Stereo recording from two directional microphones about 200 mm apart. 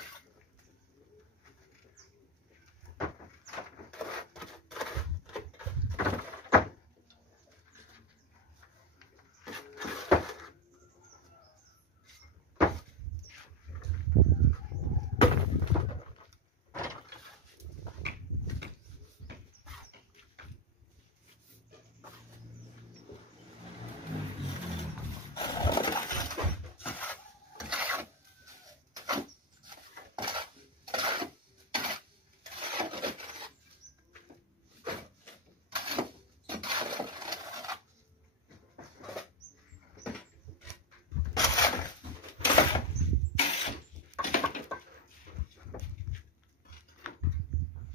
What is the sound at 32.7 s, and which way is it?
Rub, 25° right (ahead or behind).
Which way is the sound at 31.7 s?
25° right (ahead or behind).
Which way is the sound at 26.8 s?
10° left (ahead or behind).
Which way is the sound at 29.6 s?
25° right (ahead or behind).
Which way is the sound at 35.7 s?
25° right (ahead or behind).